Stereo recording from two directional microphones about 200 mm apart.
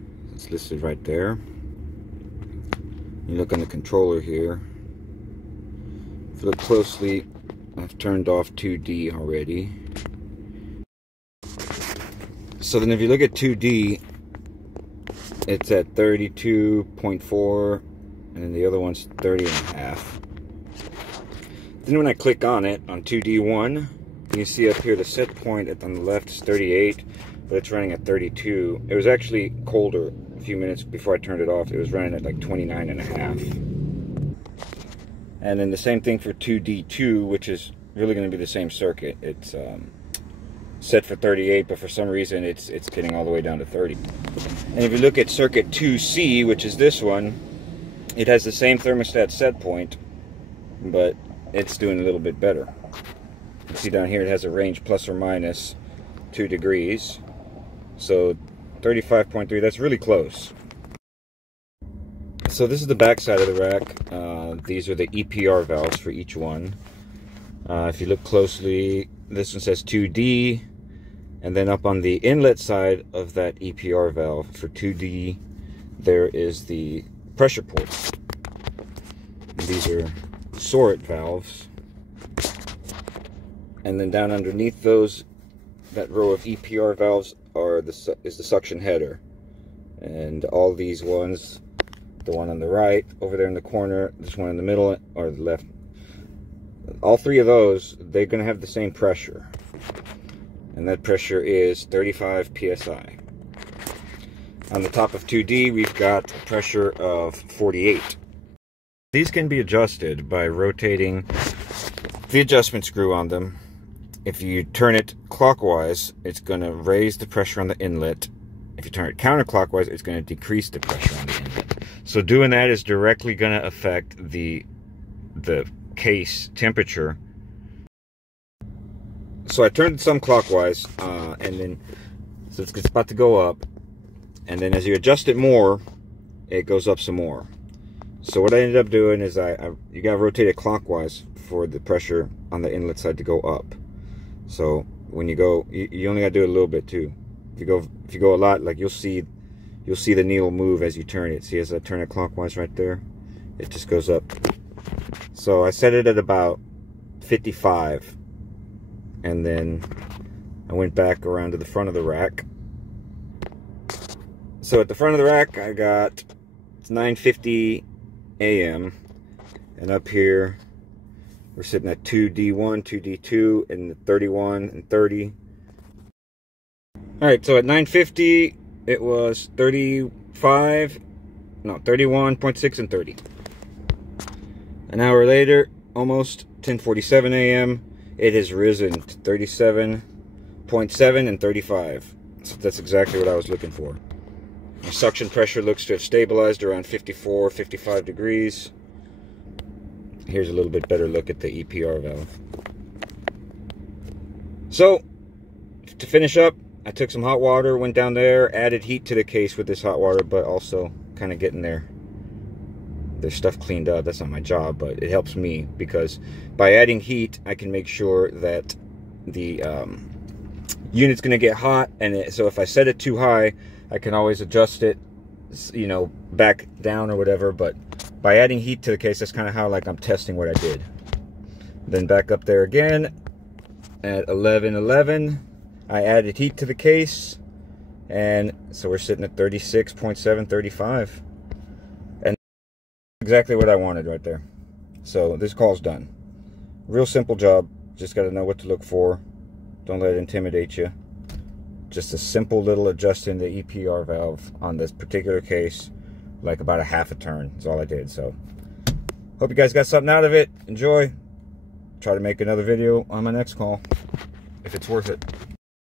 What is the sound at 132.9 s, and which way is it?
Speech, 10° right (ahead or behind).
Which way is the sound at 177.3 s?
Centre (ahead or behind).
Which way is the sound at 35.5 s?
5° right (ahead or behind).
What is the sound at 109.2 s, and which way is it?
Speech, 10° right (ahead or behind).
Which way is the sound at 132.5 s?
10° right (ahead or behind).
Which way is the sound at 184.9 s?
5° left (ahead or behind).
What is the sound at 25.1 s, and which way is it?
Speech, 15° right (ahead or behind).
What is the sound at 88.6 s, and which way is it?
Speech, centre (ahead or behind).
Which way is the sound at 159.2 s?
5° right (ahead or behind).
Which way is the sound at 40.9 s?
5° right (ahead or behind).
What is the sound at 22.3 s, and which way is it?
Speech, 5° right (ahead or behind).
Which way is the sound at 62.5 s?
5° right (ahead or behind).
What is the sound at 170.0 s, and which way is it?
Speech, 20° right (ahead or behind).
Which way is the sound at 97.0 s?
5° right (ahead or behind).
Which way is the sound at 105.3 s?
5° right (ahead or behind).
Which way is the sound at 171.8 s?
10° right (ahead or behind).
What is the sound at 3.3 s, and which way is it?
Speech, centre (ahead or behind).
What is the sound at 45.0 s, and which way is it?
Speech, 5° right (ahead or behind).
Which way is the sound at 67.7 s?
5° right (ahead or behind).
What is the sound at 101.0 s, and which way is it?
Speech, centre (ahead or behind).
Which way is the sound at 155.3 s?
5° right (ahead or behind).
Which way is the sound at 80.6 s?
5° right (ahead or behind).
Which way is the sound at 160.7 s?
5° right (ahead or behind).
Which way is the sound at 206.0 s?
5° right (ahead or behind).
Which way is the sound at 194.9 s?
Centre (ahead or behind).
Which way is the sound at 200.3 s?
5° right (ahead or behind).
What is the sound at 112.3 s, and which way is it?
Speech, centre (ahead or behind).